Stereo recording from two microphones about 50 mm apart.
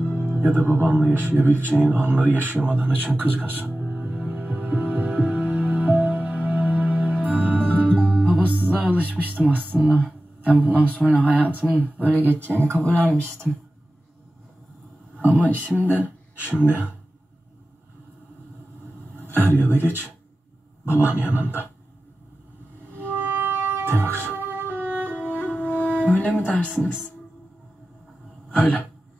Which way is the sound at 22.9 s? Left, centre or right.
Right.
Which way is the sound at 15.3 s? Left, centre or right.
Right.